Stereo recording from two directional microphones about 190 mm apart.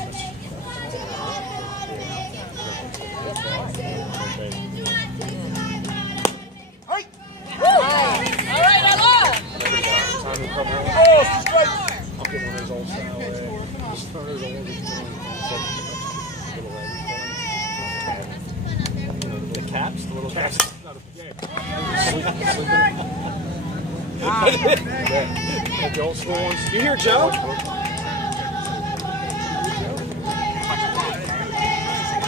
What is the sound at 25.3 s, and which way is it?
A child's voice, 15° left (ahead or behind).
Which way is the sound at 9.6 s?
35° right (ahead or behind).